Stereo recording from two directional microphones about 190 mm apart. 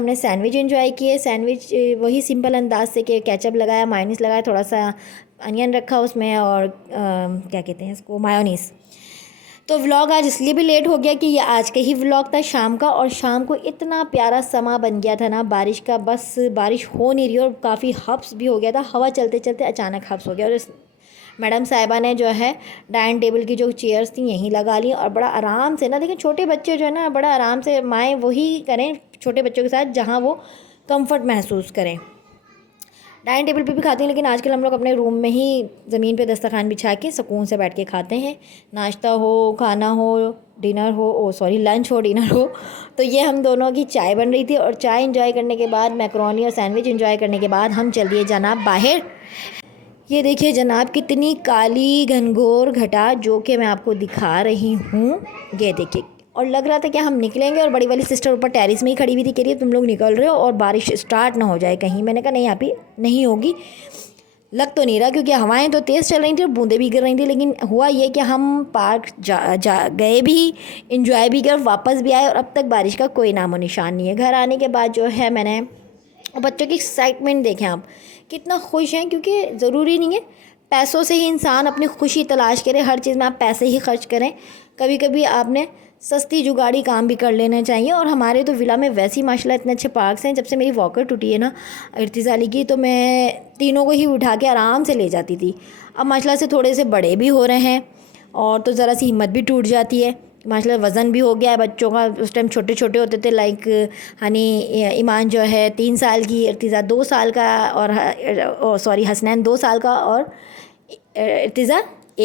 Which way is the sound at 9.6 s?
35° left (ahead or behind).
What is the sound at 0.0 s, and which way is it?
A woman's voice, 40° left (ahead or behind).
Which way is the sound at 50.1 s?
40° left (ahead or behind).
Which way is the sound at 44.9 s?
35° left (ahead or behind).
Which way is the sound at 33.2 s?
40° left (ahead or behind).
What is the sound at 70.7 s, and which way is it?
A woman's voice, 35° left (ahead or behind).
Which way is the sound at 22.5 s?
35° left (ahead or behind).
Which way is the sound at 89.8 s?
40° left (ahead or behind).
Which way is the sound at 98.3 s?
35° left (ahead or behind).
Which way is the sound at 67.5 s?
45° left (ahead or behind).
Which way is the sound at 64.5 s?
40° left (ahead or behind).